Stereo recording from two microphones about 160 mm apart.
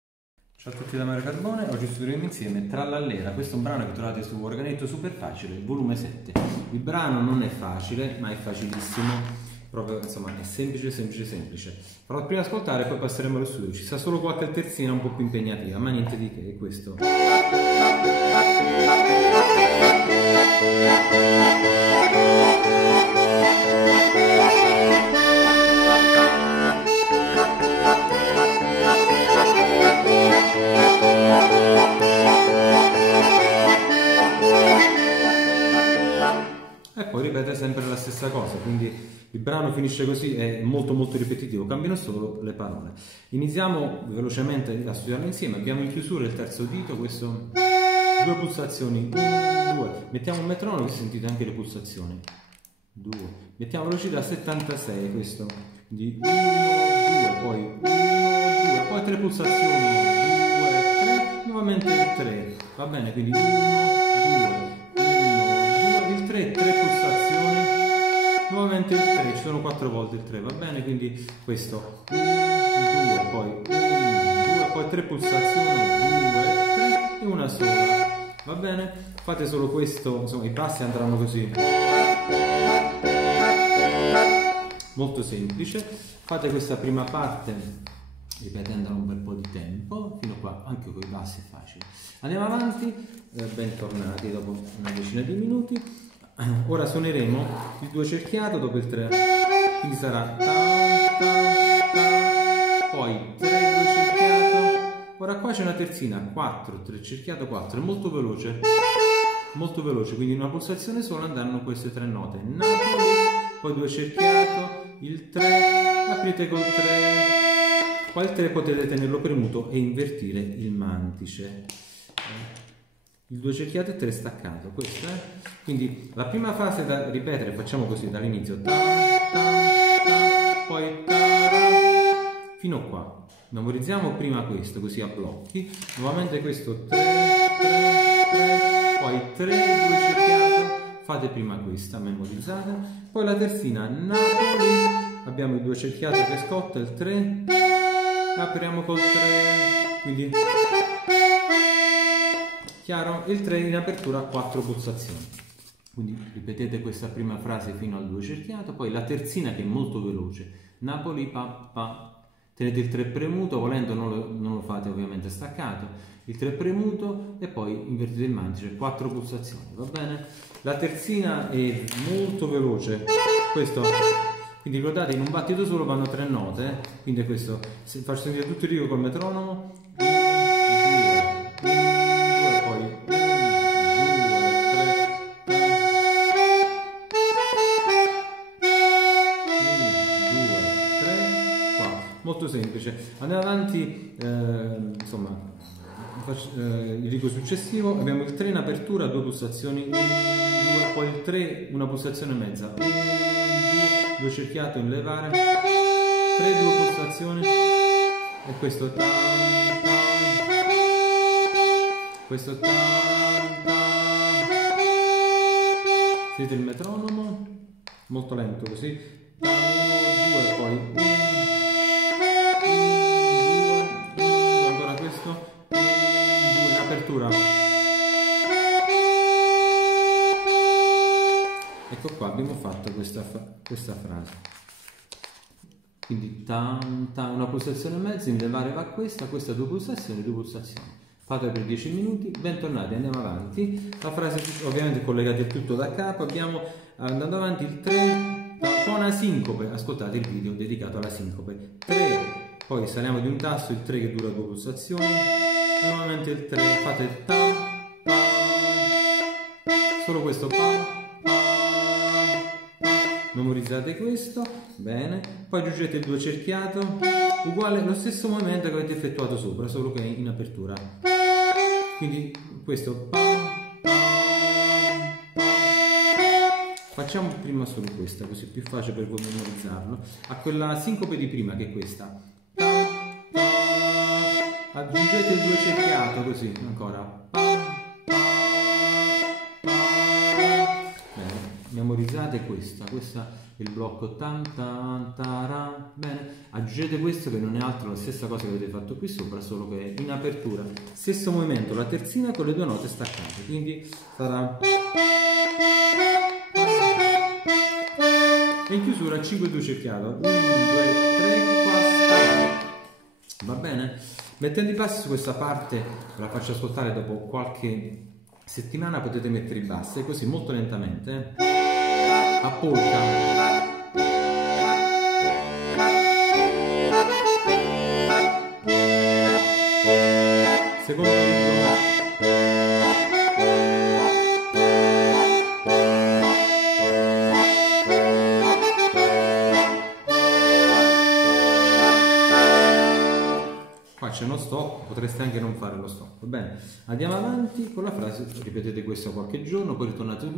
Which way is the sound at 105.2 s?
25° right (ahead or behind).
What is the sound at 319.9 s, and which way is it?
Speech, 25° right (ahead or behind).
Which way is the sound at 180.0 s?
20° right (ahead or behind).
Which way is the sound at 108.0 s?
25° right (ahead or behind).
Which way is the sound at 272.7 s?
25° right (ahead or behind).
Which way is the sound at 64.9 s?
20° right (ahead or behind).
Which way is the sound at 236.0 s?
70° right (ahead or behind).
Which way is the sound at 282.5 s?
25° right (ahead or behind).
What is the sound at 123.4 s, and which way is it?
A man's voice, 25° right (ahead or behind).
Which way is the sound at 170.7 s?
25° right (ahead or behind).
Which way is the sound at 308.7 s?
25° right (ahead or behind).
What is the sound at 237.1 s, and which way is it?
Speech, 25° right (ahead or behind).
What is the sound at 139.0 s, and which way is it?
Music, 25° right (ahead or behind).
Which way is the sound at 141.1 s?
25° right (ahead or behind).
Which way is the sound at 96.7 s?
30° right (ahead or behind).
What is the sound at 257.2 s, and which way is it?
Music, 25° right (ahead or behind).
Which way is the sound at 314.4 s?
25° right (ahead or behind).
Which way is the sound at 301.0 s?
30° right (ahead or behind).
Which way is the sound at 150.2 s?
25° right (ahead or behind).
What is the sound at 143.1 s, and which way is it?
A man's voice, 25° right (ahead or behind).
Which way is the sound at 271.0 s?
25° right (ahead or behind).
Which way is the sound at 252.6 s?
25° right (ahead or behind).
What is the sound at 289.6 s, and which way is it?
Accordion, 25° right (ahead or behind).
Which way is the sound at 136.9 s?
25° right (ahead or behind).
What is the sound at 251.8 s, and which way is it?
Music, 75° right (ahead or behind).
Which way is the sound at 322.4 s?
25° right (ahead or behind).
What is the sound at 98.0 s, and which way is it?
Accordion, 25° right (ahead or behind).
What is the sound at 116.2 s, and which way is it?
A man's voice, 25° right (ahead or behind).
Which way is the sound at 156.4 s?
25° right (ahead or behind).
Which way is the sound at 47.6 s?
15° right (ahead or behind).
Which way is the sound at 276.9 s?
30° right (ahead or behind).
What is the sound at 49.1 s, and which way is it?
Speech, 20° right (ahead or behind).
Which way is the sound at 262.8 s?
30° right (ahead or behind).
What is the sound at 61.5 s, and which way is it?
Music, 25° right (ahead or behind).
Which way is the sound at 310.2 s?
25° right (ahead or behind).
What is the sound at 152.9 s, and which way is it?
A man's voice, 25° right (ahead or behind).